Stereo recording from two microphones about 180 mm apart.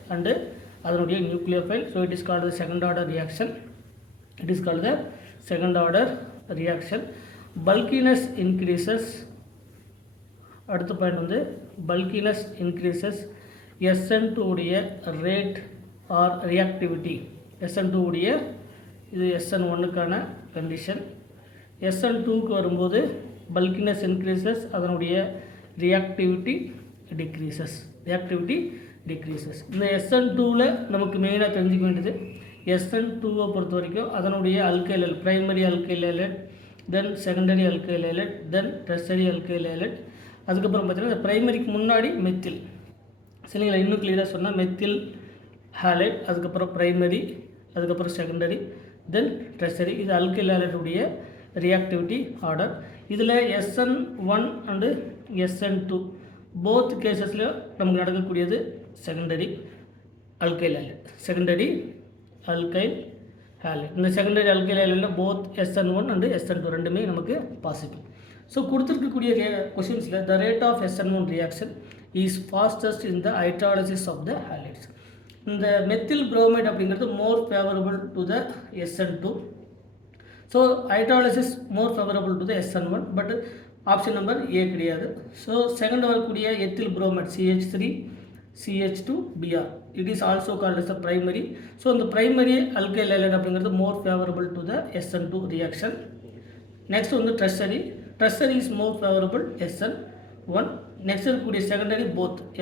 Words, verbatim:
and அதனுடைய nucleophile. So it is called the second order reaction. It is called the second order reaction. Bulkiness increases. அடுத்த point வந்து bulkiness increases S N two உடைய rate R reactivity. S N two உடைய இது S N ஒன்னுக்கான condition. S N டூக்கு வரும்போது bulkiness increases, அதனுடைய reactivity decreases. Reactivity decreases. இந்த S N டூவில் நமக்கு மெயினாக தெரிஞ்சுக்க வேண்டியது எஸ் என் டூவை பொறுத்த வரைக்கும் அதனுடைய அல்கைல் பிரைமரி அல்கைல் ஹைலைட், தென் செகண்டரி அல்கைல் ஹைலைட், தென் டெர்சரி அல்கைல் ஹைலைட். அதுக்கப்புறம் பார்த்திங்கன்னா இந்த ப்ரைமரிக்கு முன்னாடி மெத்தில். சரிங்களா? இன்னும் கிளியராக சொன்னால் மெத்தில் ஹாலைட், அதுக்கப்புறம் ப்ரைமரி, அதுக்கப்புறம் செகண்டரி, தென் டெர்சரி. இது அல்கைல் ஹைலைட்டுடைய ரியாக்டிவிட்டி ஆர்டர். இதில் S N one and S N two both கேசஸில் நமக்கு நடக்கக்கூடியது secondary alkyl highlight. Secondary alkyl highlight. இந்த secondary alkyl ஹைலைட்டில் both S N one and S N two ரெண்டுமே நமக்கு positive. So கொடுத்துருக்கக்கூடிய கொஷின்ஸில் the rate of S N one reaction is fastest in the hydrolysis of the highlights. இந்த methyl bromide அப்படிங்கிறது மோர் favourable to the S N two. So hydrolysis more favourable to the S N one, but option number ஏ கிடையாது. So second வரக்கூடிய ethyl bromide C H three C H two B R, it is also called S a primary. So இந்த primary alkyl highlight அப்படிங்கிறது மோர் favourable to the S N two reaction. Next வந்து tertiary. Tertiary is more favourable S N one. Next இருக்கக்கூடிய secondary both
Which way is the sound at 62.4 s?
45° left (ahead or behind).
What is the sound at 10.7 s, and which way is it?
Speech, 50° left (ahead or behind).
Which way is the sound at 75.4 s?
65° left (ahead or behind).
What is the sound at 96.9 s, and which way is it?
A man's voice, 60° left (ahead or behind).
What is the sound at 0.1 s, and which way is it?
Speech, 50° left (ahead or behind).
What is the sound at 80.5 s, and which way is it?
Speech, 60° left (ahead or behind).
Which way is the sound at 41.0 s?
50° left (ahead or behind).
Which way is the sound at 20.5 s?
50° left (ahead or behind).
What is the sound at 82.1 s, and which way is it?
A man's voice, 55° left (ahead or behind).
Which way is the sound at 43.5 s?
45° left (ahead or behind).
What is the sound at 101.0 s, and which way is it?
A man's voice, 55° left (ahead or behind).